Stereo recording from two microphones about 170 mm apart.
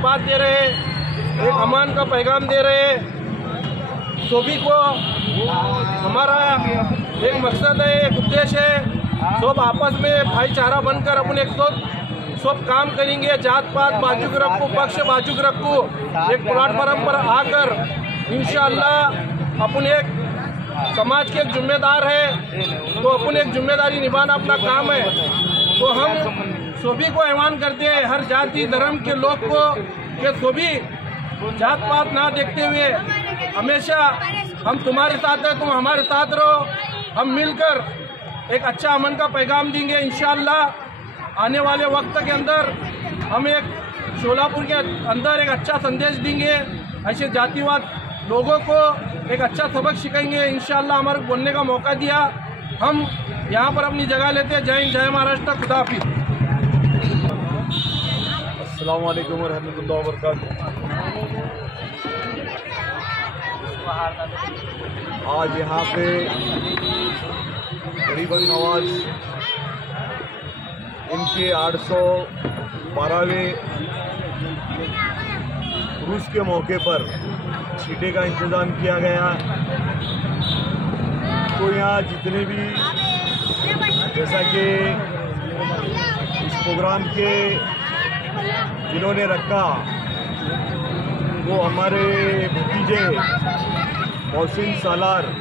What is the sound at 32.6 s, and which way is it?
A man's voice, 10° right (ahead or behind).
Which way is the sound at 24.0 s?
5° right (ahead or behind).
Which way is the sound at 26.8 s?
5° right (ahead or behind).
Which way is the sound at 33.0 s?
30° right (ahead or behind).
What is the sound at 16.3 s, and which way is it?
Speech, 5° right (ahead or behind).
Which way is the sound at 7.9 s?
5° right (ahead or behind).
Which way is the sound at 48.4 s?
10° right (ahead or behind).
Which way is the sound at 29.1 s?
5° right (ahead or behind).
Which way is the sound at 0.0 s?
10° right (ahead or behind).